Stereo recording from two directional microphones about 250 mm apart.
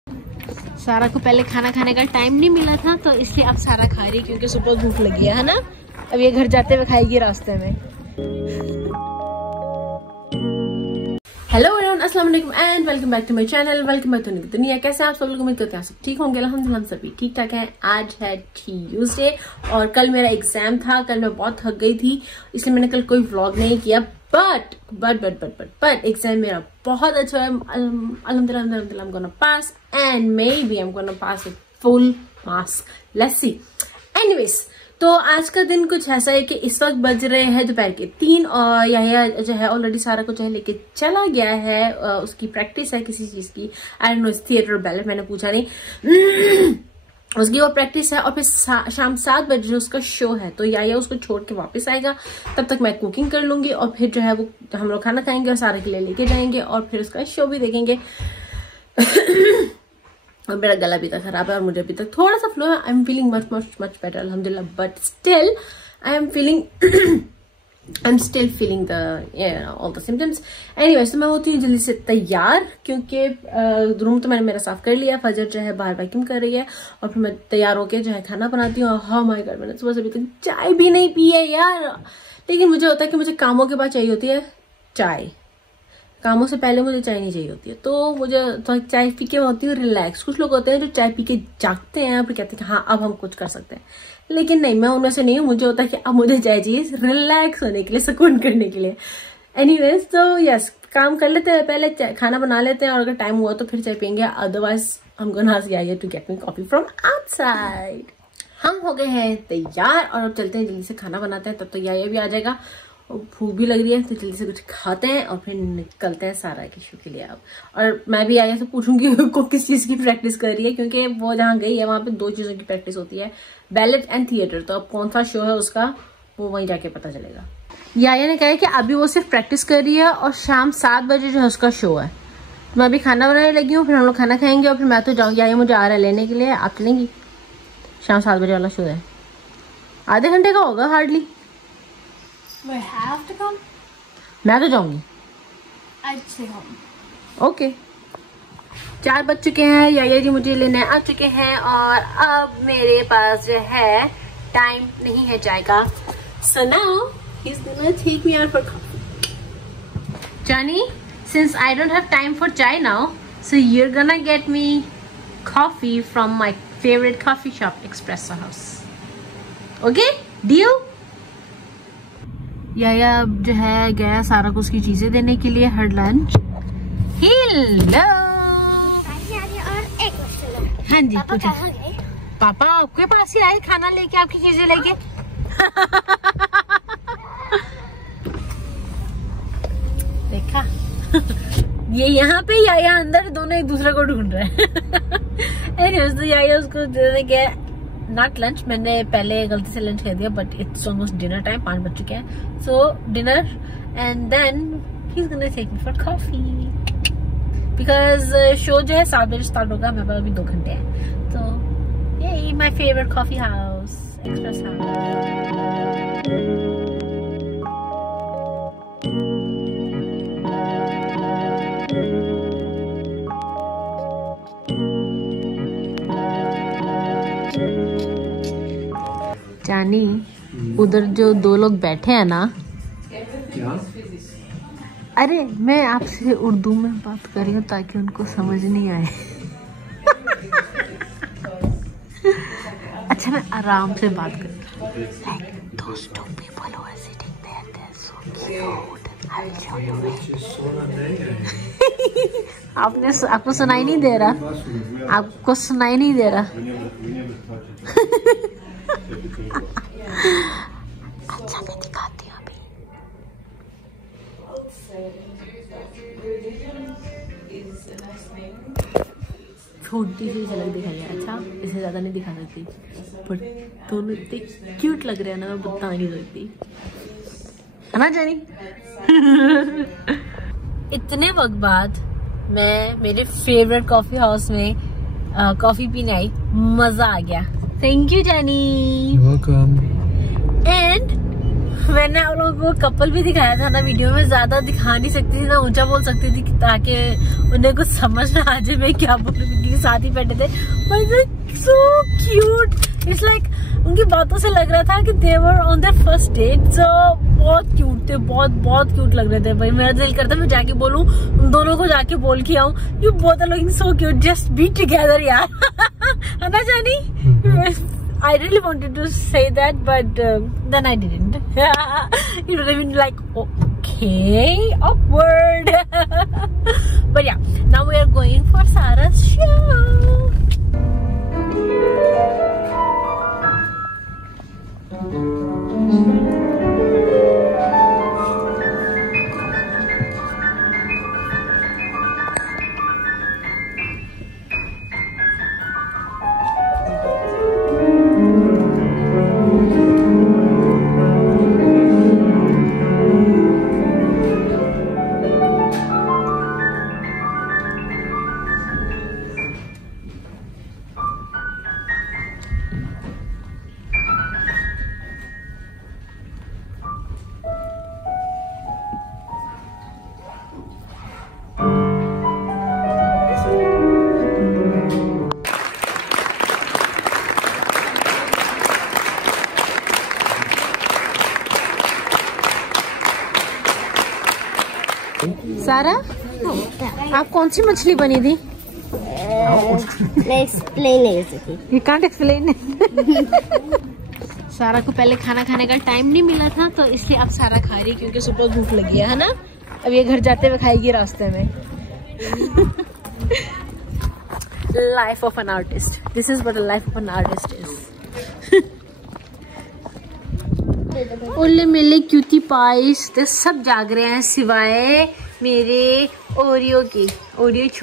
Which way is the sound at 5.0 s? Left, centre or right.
Centre.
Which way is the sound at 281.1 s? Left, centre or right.
Centre.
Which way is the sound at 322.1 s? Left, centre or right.
Centre.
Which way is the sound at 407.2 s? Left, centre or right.
Centre.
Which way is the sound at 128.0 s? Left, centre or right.
Centre.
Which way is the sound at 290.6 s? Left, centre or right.
Centre.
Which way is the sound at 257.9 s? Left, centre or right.
Centre.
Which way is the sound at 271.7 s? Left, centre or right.
Centre.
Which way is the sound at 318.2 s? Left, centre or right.
Centre.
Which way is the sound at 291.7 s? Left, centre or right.
Centre.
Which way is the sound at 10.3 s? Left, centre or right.
Centre.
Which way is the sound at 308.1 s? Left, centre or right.
Centre.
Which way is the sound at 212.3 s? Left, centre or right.
Centre.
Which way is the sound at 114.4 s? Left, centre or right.
Centre.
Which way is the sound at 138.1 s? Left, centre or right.
Centre.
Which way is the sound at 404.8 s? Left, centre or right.
Centre.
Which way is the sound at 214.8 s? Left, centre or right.
Centre.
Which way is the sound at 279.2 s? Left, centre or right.
Centre.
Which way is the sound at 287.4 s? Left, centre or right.
Left.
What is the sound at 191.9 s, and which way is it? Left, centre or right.
Speech, centre.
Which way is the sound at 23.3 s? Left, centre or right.
Centre.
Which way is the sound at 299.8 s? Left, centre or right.
Centre.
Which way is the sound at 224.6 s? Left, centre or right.
Centre.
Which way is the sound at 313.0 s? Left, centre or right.
Centre.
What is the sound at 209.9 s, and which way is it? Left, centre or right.
Speech, centre.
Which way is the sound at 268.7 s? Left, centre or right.
Right.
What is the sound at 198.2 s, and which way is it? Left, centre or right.
Speech, centre.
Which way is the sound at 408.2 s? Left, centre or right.
Centre.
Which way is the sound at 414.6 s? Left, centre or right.
Right.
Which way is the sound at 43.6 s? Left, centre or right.
Centre.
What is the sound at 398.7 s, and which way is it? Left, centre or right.
A woman's voice, centre.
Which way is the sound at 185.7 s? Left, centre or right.
Centre.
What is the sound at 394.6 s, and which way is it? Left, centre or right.
A woman's voice, centre.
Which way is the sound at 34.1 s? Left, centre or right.
Centre.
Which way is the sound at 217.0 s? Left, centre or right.
Centre.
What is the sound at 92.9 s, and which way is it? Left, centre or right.
A woman's voice, centre.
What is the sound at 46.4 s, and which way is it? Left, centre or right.
Throat clearing, centre.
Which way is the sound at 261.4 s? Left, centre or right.
Left.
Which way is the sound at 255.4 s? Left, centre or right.
Centre.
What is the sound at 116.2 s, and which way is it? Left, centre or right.
A woman's voice, centre.